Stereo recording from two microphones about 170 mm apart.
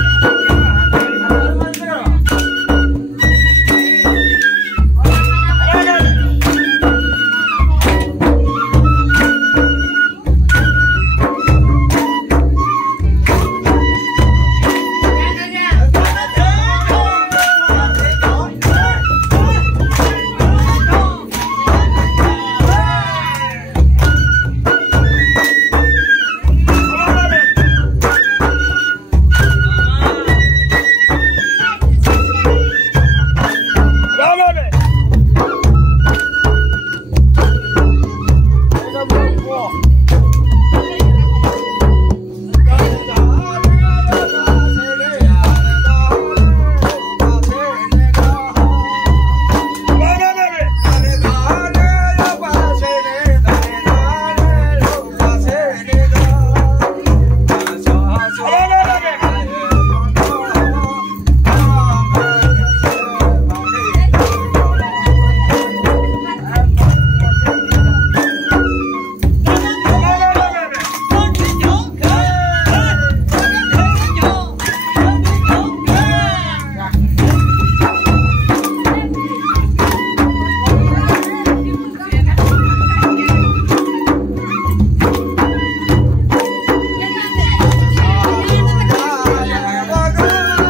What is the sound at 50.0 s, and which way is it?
Music, 65° right (ahead or behind).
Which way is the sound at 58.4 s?
45° right (ahead or behind).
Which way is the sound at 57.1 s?
15° right (ahead or behind).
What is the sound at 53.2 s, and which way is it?
Music, 15° right (ahead or behind).